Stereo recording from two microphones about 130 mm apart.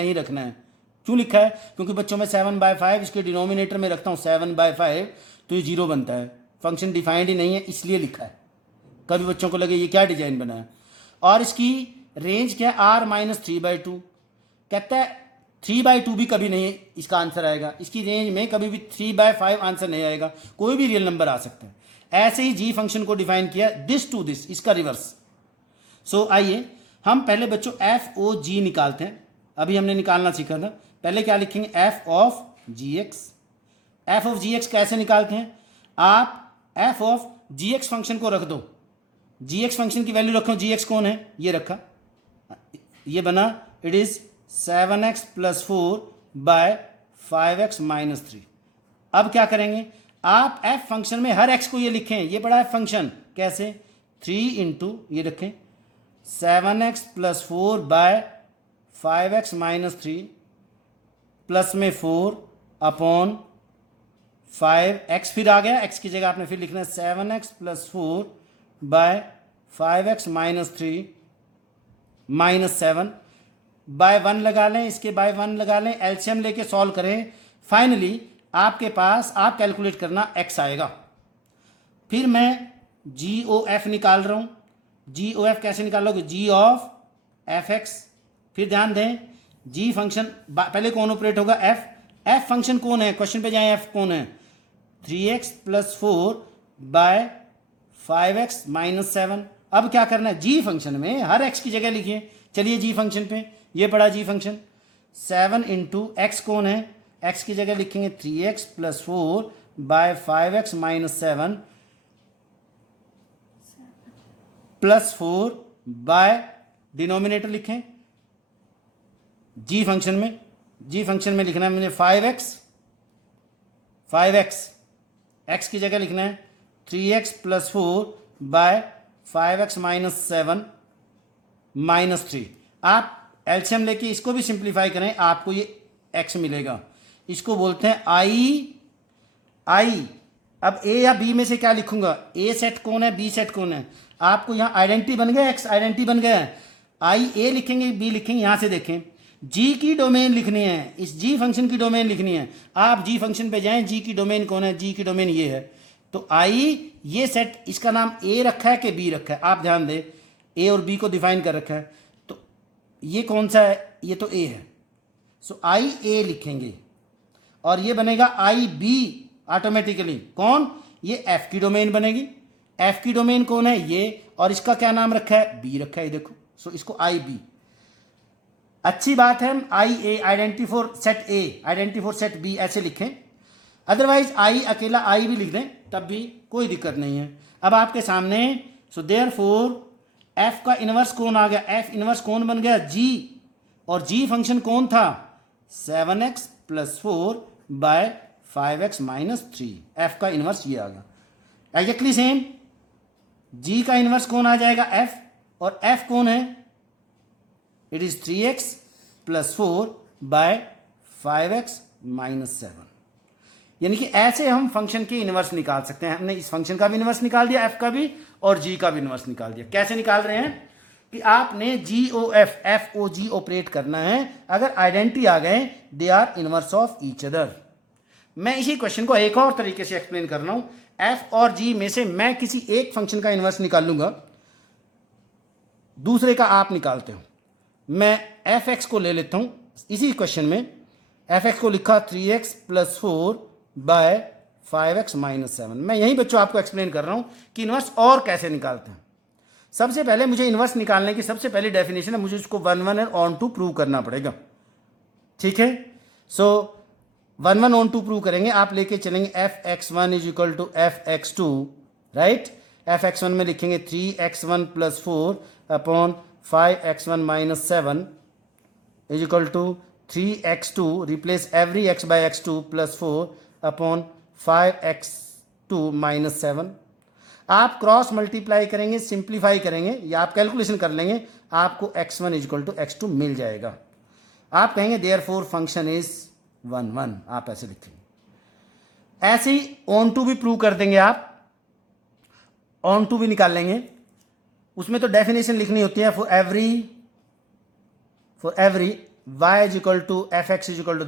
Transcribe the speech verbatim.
नहीं रखना है। क्यों लिखा है? क्योंकि बच्चों में सेवन बाय फाइव इसके डिनोमिनेटर में रखता हूँ सेवन बाय फाइव तो ये जीरो बनता है। फंक्शन डिफाइंड ही नहीं है इसलिए लिखा है, कभी बच्चों को लगे ये क्या डिजाइन बना है। और इसकी रेंज क्या है? Are minus three by two. कहता है थ्री बाई टू भी कभी नहीं इसका आंसर आएगा, इसकी रेंज में कभी भी थ्री बाय फाइव आंसर नहीं आएगा, कोई भी रियल नंबर आ सकता है। ऐसे ही जी फंक्शन को डिफाइन किया दिस टू दिस, इसका रिवर्स। सो आइए हम पहले बच्चों एफ ओ जी निकालते हैं। अभी हमने निकालना सीखा था। पहले क्या लिखेंगे? F of ji x. F of ji x कैसे निकालते हैं? आप F of ji x function को रख दो, जी एक्स फंक्शन की वैल्यू रखो। जी एक्स कौन है? ये रखा, ये बना it is seven x plus four by five x minus three. अब क्या करेंगे? आप एफ फंक्शन में हर एक्स को ये लिखें, ये बड़ा है फंक्शन। कैसे? थ्री इंटू ये रखें seven x plus four by five x minus three plus में फोर अपॉन फाइव एक्स, फिर आ गया एक्स की जगह आपने फिर लिखना है seven x plus four by five x minus three minus seven. By one लगा लें, इसके बाय वन लगा लें, एलसीएम लेके सॉल्व करें। फाइनली आपके पास आप कैलकुलेट करना एक्स आएगा। फिर मैं जी ओ एफ निकाल रहा हूं। जी ओ एफ कैसे निकाल लोगे? जी ऑफ एफ एक्स। फिर ध्यान दें जी फंक्शन पहले कौन ऑपरेट होगा? एफ। एफ फंक्शन कौन है? क्वेश्चन पे जाए, एफ कौन है? Three x plus four by five x minus seven. अब क्या करना है? जी फंक्शन में हर एक्स की जगह लिखिए। चलिए जी फंक्शन पे, ये पड़ा जी फंक्शन सेवन इंटू एक्स कौन है? एक्स की जगह लिखेंगे three x plus four by five x minus seven plus four by denominator लिखें जी फंक्शन में। जी फंक्शन में लिखना है मुझे five x five x x की जगह लिखना है three x plus four by five x minus seven minus three. आप एलसीएम लेके इसको भी सिंप्लीफाई करें, आपको ये एक्स मिलेगा। इसको बोलते हैं आई आई। अब ए या बी में से क्या लिखूंगा? ए सेट कौन है? बी सेट कौन है? आपको यहाँ आइडेंटिटी बन गया, एक्स आइडेंटिटी बन गया है। आई ए लिखेंगे, बी लिखेंगे। यहां से देखें जी की डोमेन लिखनी है, इस जी फंक्शन की डोमेन लिखनी है। आप जी फंक्शन पे जाएं, जी की डोमेन कौन है? जी की डोमेन ये है। तो आई ये सेट, इसका नाम ए रखा है कि बी रखा है? आप ध्यान दें ए और बी को डिफाइन कर रखा है। तो ये कौन सा है? ये तो ए है। सो आई ए लिखेंगे। और ये बनेगा आई बी ऑटोमेटिकली। कौन? ये एफ की डोमेन बनेगी। एफ की डोमेन कौन है? ये। और इसका क्या नाम रखा है? बी रखा है, देखो। सो इसको आई बी। अच्छी बात है, आई ए identity for set A, identity for set B ऐसे लिखें। अदरवाइज आई अकेला आई भी लिख दें तब भी कोई दिक्कत नहीं है। अब आपके सामने सो देयरफॉर एफ का इनवर्स कौन आ गया? एफ इनवर्स कौन बन गया? जी। और जी फंक्शन कौन था? Seven x plus four by five x minus three. F का इनवर्स ये आ गया। एग्जैक्टली सेम जी का इनवर्स कौन आ जाएगा? एफ। और एफ कौन है? It is three x plus four by five x minus seven. यानी कि ऐसे हम फंक्शन के इनवर्स निकाल सकते हैं। हमने इस फंक्शन का भी इनवर्स निकाल दिया, एफ का भी, और जी का भी इनवर्स निकाल दिया। कैसे निकाल रहे हैं कि आपने जी ओ एफ एफ ओ जी ऑपरेट करना है। अगर आइडेंटिटी आ गए, they are inverse of each other. मैं इसी क्वेश्चन को एक और तरीके से एक्सप्लेन कर रहा हूं। एफ और जी में से मैं किसी एक फंक्शन का इनवर्स निकालूंगा, दूसरे का आप निकालते हो। मैं एफ एक्स को ले लेता हूं इसी क्वेश्चन में। एफ एक्स को लिखा three x plus four by five x minus seven. मैं यही बच्चों आपको एक्सप्लेन कर रहा हूं कि इनवर्स और कैसे निकालते हैं। सबसे पहले मुझे इनवर्स निकालने की सबसे पहली डेफिनेशन है, मुझे उसको वन वन और ऑन टू प्रूव करना पड़ेगा। ठीक है, so one one on to prove करेंगे। आप लेके चलेंगे F x one is equal to F x to, right. F x one में लिखेंगे three x one plus four upon five x one minus seven is equal to three x to, replace every x bye x two plus four upon five x to minus seven. आप cross multiply करेंगे, simplify करेंगे या आप calculation कर लेंगे, आपको x one is equal to x to मिल जाएगा। आप कहेंगे therefore function is one one, आप ऐसे लिखेंगे। ऐसे ही ऑन टू भी प्रूव कर देंगे, आप ऑन टू भी निकाल लेंगे। उसमें तो डेफिनेशन लिखनी होती है for every for every y is equal to F x is equal to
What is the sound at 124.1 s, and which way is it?
Speech, 45° right (ahead or behind).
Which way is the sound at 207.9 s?
40° right (ahead or behind).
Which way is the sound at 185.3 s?
35° right (ahead or behind).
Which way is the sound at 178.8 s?
30° right (ahead or behind).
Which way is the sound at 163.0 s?
45° right (ahead or behind).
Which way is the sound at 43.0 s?
50° right (ahead or behind).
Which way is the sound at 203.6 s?
40° right (ahead or behind).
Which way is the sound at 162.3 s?
50° right (ahead or behind).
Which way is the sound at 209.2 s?
35° right (ahead or behind).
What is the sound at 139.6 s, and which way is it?
A man's voice, 20° right (ahead or behind).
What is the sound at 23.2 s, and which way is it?
A man's voice, 50° right (ahead or behind).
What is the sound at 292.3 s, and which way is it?
Speech, 15° right (ahead or behind).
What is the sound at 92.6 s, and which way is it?
Speech, 60° right (ahead or behind).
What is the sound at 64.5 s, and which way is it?
Speech, 50° right (ahead or behind).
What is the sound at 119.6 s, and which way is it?
Speech, 45° right (ahead or behind).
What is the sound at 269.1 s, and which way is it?
Speech, 30° right (ahead or behind).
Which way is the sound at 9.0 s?
45° right (ahead or behind).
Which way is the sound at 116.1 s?
40° right (ahead or behind).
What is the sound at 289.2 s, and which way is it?
Speech, 30° right (ahead or behind).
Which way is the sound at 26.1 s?
55° right (ahead or behind).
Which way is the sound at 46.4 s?
50° right (ahead or behind).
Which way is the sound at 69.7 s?
45° right (ahead or behind).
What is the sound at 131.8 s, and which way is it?
Speech, 45° right (ahead or behind).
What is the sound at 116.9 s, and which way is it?
Speech, 50° right (ahead or behind).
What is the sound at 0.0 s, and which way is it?
Speech, 50° right (ahead or behind).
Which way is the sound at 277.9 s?
30° right (ahead or behind).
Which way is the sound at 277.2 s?
30° right (ahead or behind).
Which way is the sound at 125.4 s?
40° right (ahead or behind).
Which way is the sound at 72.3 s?
45° right (ahead or behind).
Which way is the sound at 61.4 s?
50° right (ahead or behind).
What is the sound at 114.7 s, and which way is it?
Speech, 40° right (ahead or behind).